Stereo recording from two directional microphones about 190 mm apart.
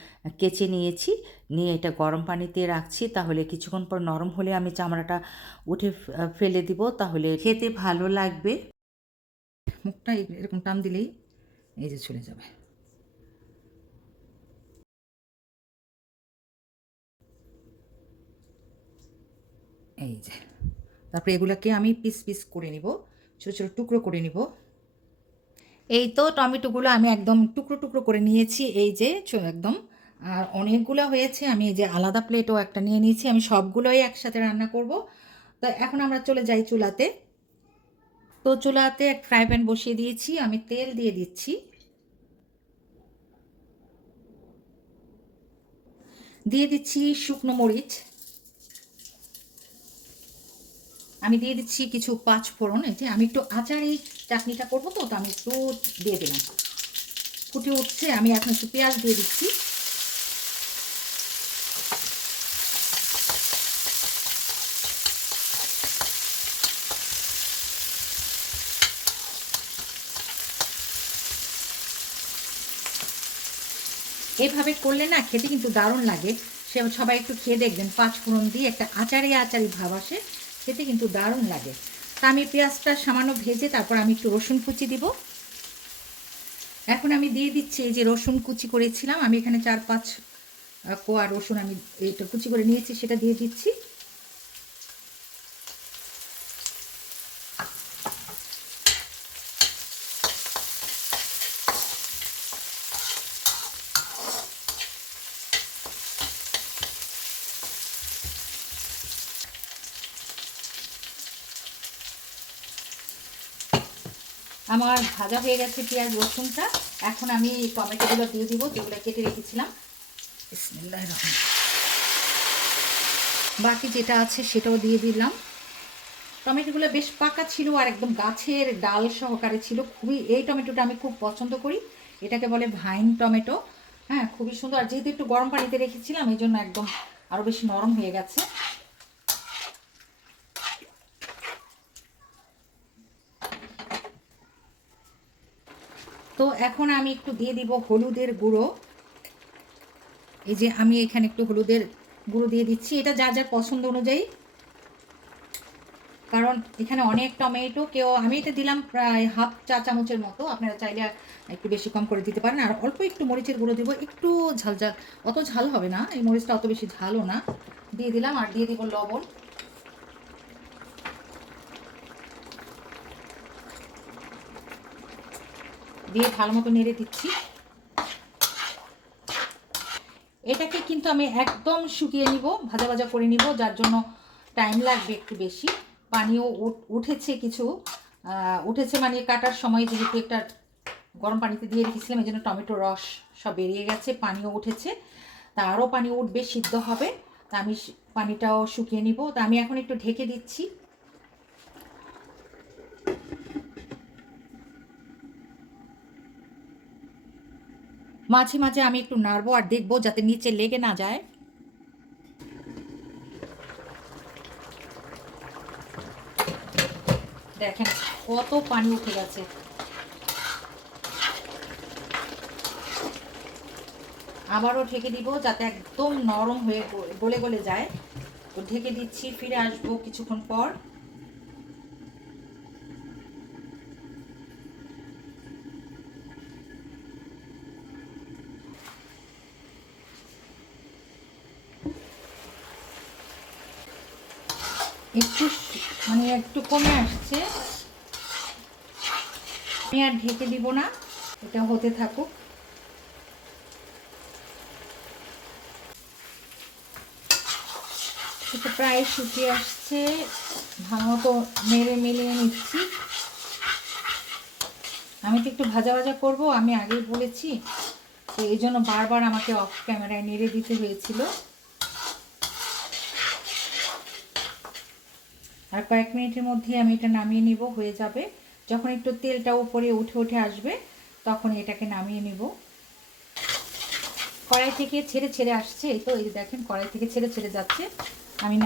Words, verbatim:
কেচে নিয়েছি, নিয়ে এটা গরম পানিতে রাখছি। তাহলে কিছুক্ষণ পর নরম হলে আমি চামড়াটা উঠে ফেলে দিব, তাহলে খেতে ভালো লাগবে। মুখটা এরকম টান দিলেই এই যে চলে যাবে। এই যে তারপরে এগুলোকে আমি পিস পিস করে নিব, ছোটো ছোটো টুকরো করে নিব। এই তো টমেটোগুলো আমি একদম টুকরো টুকরো করে নিয়েছি, এই যে একদম। আর অনেকগুলো হয়েছে, আমি এই যে আলাদা প্লেটও একটা নিয়ে নিয়েছি। আমি সবগুলোই একসাথে রান্না করব। তো এখন আমরা চলে যাই চুলাতে। তো চুলাতে এক ফ্রাই প্যান বসিয়ে দিয়েছি, আমি তেল দিয়ে দিচ্ছি। দিয়ে দিচ্ছি শুকনো মরিচ, আমি দিয়ে দিচ্ছি কিছু পাঁচ ফোড়ন। এই যে আমি একটু আচারি চাটনিটা করবো, তো তো আমি একটু দিয়ে দিলাম। ফুটে উঠছে, আমি এখন একটু পেঁয়াজ দিয়ে দিচ্ছি। এইভাবে করলে না খেতে কিন্তু দারুণ লাগে। সে সবাই একটু খেয়ে দেখবেন, পাঁচ ফোড়ন দিয়ে একটা আচারি আচারি ভাব আসে, খেতে কিন্তু দারুণ লাগে। তা আমি পেঁয়াজটা সামান্য ভেজে তারপর আমি একটু রসুন কুচি দিব। এখন আমি দিয়ে দিচ্ছি এই যে রসুন কুচি করেছিলাম, আমি এখানে চার পাঁচ কোয়া রসুন আমি এইটা কুচি করে নিয়েছি, সেটা দিয়ে দিচ্ছি। আমার ভাজা হয়ে গেছে পেঁয়াজ রসুনটা। এখন আমি টমেটোগুলো দিয়ে দিব, যেগুলো কেটে রেখেছিলাম। বিসমিল্লাহির রহমানির রহিম। বাকি যেটা আছে সেটাও দিয়ে দিলাম। টমেটোগুলো বেশ পাকা ছিল আর একদম গাছের ডাল সহকারে ছিল, খুবই। এই টমেটোটা আমি খুব পছন্দ করি, এটাকে বলে ভাইন টমেটো। হ্যাঁ, খুবই সুন্দর। আর যেহেতু একটু গরম পানিতে রেখেছিলাম, এই জন্য একদম আরও বেশি নরম হয়ে গেছে। তো এখন আমি একটু দিয়ে দিব হলুদের গুঁড়ো। এই যে আমি এখানে একটু হলুদের গুঁড়ো দিয়ে দিচ্ছি, এটা যার যার পছন্দ অনুযায়ী। কারণ এখানে অনেক টমেটো, কেউ আমি এটা দিলাম প্রায় হাফ চা চামচের মতো, আপনারা চাইলে একটু বেশি কম করে দিতে পারেন। আর অল্প একটু মরিচের গুঁড়ো দিব, একটু ঝাল ঝাল, অত ঝাল হবে না, এই মরিচটা অত বেশি ঝালও না, দিয়ে দিলাম। আর দিয়ে দিব লবণ। দিয়ে ভালো মতো নেড়ে দিচ্ছি। এটাকে কিন্তু আমি একদম শুকিয়ে নিব, ভাজা ভাজা করে নিব, যার জন্য টাইম লাগবে একটু বেশি। পানিও উঠেছে কিছু, উঠেছে মানে কাটার সময় যেহেতু একটা গরম পানিতে দিয়ে রেখেছিলাম, এই জন্য টমেটোর রস সব বেরিয়ে গেছে, পানিও উঠেছে। তা আরও পানি উঠবে, সিদ্ধ হবে। তা আমি পানিটাও শুকিয়ে নিব। তা আমি এখন একটু ঢেকে দিচ্ছি। মাঝে মাঝে আমি একটু নাড়বো আর দেখবো যাতে নিচে লেগে না যায়। দেখেন কত পানি উঠে গেছে। আবারও ঢেকে দিব যাতে একদম নরম হয়ে গলে গলে যায়। তো ঢেকে দিচ্ছি, ফিরে আসবো কিছুক্ষণ পর। একটু মানে একটু কমে আসছে, আমি আর ঢেকে দিব না, এটা হতে থাকুক। এটা প্রায় শুকিয়ে আসছে, ভালো মতো নেড়ে মিলিয়ে নিচ্ছি। আমি তো একটু ভাজা ভাজা করবো, আমি আগেই বলেছি, তো এই জন্য বারবার আমাকে অফ ক্যামেরায় নেড়ে দিতে হয়েছিল। আর কয়েক মিনিটের মধ্যে আমি এটা নামিয়ে নিব, হয়ে যাবে। যখন একটু তেলটা উপরে উঠে উঠে আসবে তখন এটাকে নামিয়ে নিব। কড়াই থেকে ছেড়ে ছেড়ে আসছে, তো এই দেখেন কড়াই থেকে ছেড়ে ছেড়ে যাচ্ছে। আমি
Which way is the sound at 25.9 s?
Centre (ahead or behind).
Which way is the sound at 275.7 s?
45° right (ahead or behind).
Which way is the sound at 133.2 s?
55° right (ahead or behind).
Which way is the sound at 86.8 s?
55° right (ahead or behind).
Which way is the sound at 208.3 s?
30° right (ahead or behind).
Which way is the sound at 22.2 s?
55° right (ahead or behind).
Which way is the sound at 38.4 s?
35° right (ahead or behind).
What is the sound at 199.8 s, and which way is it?
A woman's voice, 35° right (ahead or behind).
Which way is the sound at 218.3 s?
30° right (ahead or behind).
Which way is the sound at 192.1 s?
30° right (ahead or behind).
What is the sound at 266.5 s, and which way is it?
Speech, 35° right (ahead or behind).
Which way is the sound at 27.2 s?
45° right (ahead or behind).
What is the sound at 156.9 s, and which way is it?
A woman's voice, 40° right (ahead or behind).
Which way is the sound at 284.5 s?
30° right (ahead or behind).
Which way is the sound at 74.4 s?
55° right (ahead or behind).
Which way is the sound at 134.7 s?
40° right (ahead or behind).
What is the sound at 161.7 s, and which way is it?
Speech, 55° right (ahead or behind).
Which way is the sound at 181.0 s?
30° right (ahead or behind).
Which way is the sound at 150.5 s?
50° right (ahead or behind).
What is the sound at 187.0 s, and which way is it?
Speech, 30° right (ahead or behind).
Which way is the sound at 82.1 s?
55° right (ahead or behind).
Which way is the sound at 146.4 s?
55° right (ahead or behind).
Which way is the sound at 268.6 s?
35° right (ahead or behind).